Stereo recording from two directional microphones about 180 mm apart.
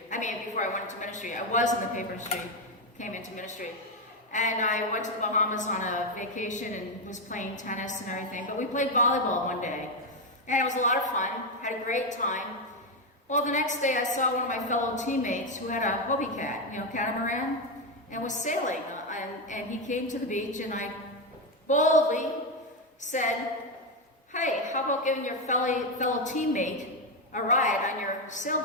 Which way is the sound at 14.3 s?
45° left (ahead or behind).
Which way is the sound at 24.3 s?
45° left (ahead or behind).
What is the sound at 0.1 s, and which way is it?
A woman's voice, 45° left (ahead or behind).